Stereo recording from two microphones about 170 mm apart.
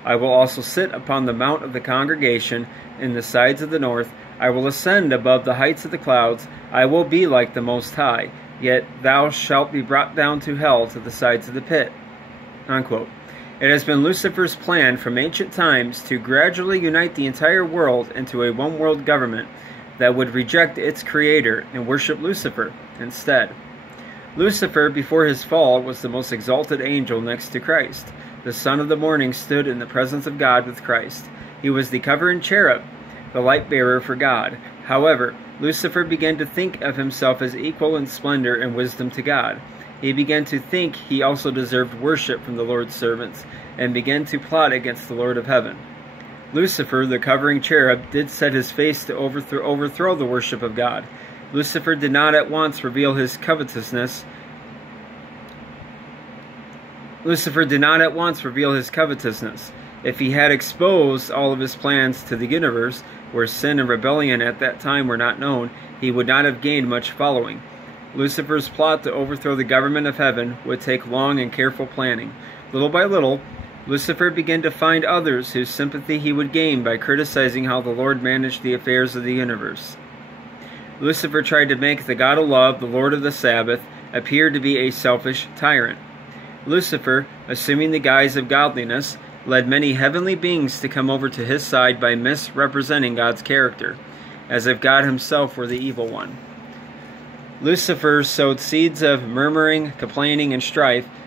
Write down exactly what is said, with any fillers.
I will also sit upon the mount of the congregation in the sides of the north. I will ascend above the heights of the clouds. I will be like the Most High. Yet thou shalt be brought down to hell, to the sides of the pit." Unquote. It has been Lucifer's plan from ancient times to gradually unite the entire world into a one-world government that would reject its creator and worship Lucifer instead. Lucifer, before his fall, was the most exalted angel next to Christ. The son of the morning stood in the presence of God with Christ. He was the covering cherub, the light-bearer for God. However, Lucifer began to think of himself as equal in splendor and wisdom to God. He began to think he also deserved worship from the Lord's servants, and began to plot against the Lord of heaven. Lucifer, the covering cherub, did set his face to overthrow, overthrow the worship of God. Lucifer did not at once reveal his covetousness. Lucifer did not at once reveal his covetousness. If he had exposed all of his plans to the universe, where sin and rebellion at that time were not known, he would not have gained much following. Lucifer's plot to overthrow the government of heaven would take long and careful planning. Little by little, Lucifer began to find others whose sympathy he would gain by criticizing how the Lord managed the affairs of the universe. Lucifer tried to make the God of love, the Lord of the Sabbath, appear to be a selfish tyrant. Lucifer, assuming the guise of godliness, led many heavenly beings to come over to his side by misrepresenting God's character, as if God himself were the evil one. Lucifer sowed seeds of murmuring, complaining, and strife,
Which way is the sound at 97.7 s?
15° left (ahead or behind).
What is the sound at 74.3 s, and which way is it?
Speech, 15° left (ahead or behind).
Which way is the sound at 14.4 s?
15° left (ahead or behind).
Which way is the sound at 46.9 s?
10° left (ahead or behind).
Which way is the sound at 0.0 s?
15° left (ahead or behind).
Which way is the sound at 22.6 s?
Centre (ahead or behind).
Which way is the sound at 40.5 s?
15° left (ahead or behind).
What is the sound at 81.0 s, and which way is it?
Speech, 15° left (ahead or behind).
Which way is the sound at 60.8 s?
15° left (ahead or behind).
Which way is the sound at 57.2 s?
15° left (ahead or behind).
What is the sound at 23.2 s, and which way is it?
Speech, 15° left (ahead or behind).